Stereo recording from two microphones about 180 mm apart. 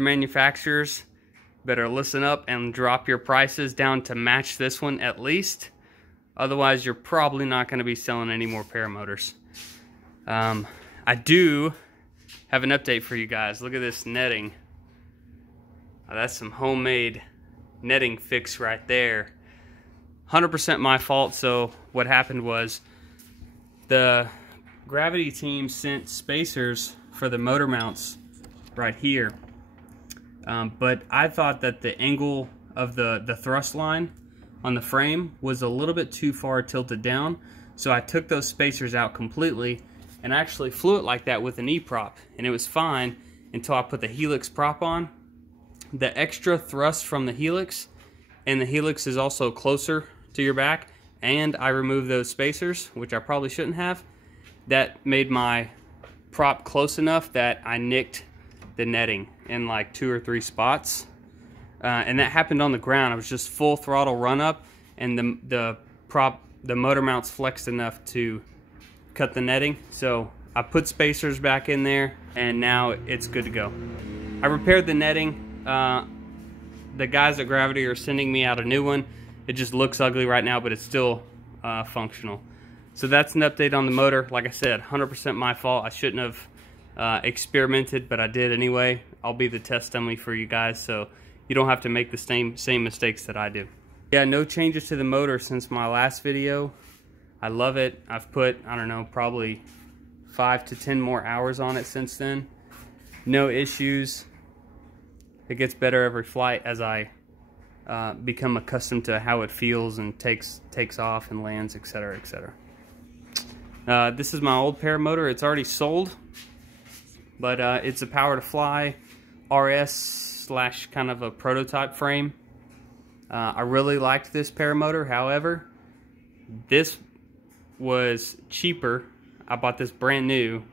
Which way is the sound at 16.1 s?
Centre (ahead or behind).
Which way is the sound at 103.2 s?
10° right (ahead or behind).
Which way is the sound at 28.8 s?
15° left (ahead or behind).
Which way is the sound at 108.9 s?
15° right (ahead or behind).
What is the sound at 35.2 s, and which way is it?
Speech, 15° right (ahead or behind).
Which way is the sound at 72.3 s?
10° right (ahead or behind).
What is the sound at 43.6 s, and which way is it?
Speech, centre (ahead or behind).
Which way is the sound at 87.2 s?
10° left (ahead or behind).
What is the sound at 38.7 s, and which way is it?
Speech, 15° right (ahead or behind).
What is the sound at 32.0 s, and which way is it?
Speech, 15° right (ahead or behind).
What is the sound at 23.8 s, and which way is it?
Speech, 15° left (ahead or behind).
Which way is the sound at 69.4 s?
5° left (ahead or behind).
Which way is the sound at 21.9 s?
15° right (ahead or behind).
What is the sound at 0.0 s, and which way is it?
Speech, 10° right (ahead or behind).